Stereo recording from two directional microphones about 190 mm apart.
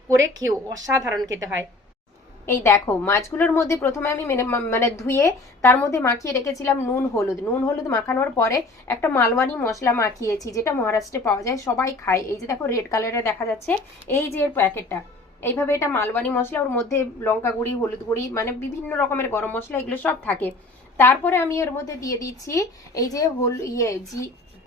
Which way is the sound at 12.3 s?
15° left (ahead or behind).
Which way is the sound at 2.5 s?
15° left (ahead or behind).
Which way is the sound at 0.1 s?
15° right (ahead or behind).